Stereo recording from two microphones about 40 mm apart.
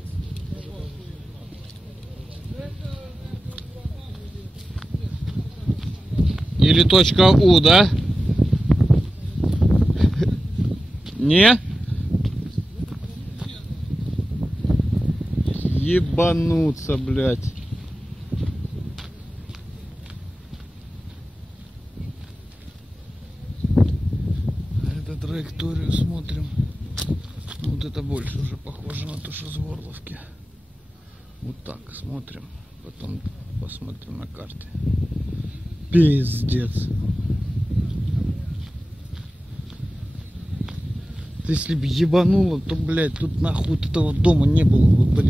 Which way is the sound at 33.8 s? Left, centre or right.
Right.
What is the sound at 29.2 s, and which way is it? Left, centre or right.
Speech, right.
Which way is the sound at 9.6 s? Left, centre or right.
Left.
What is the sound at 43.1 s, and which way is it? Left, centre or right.
Speech, right.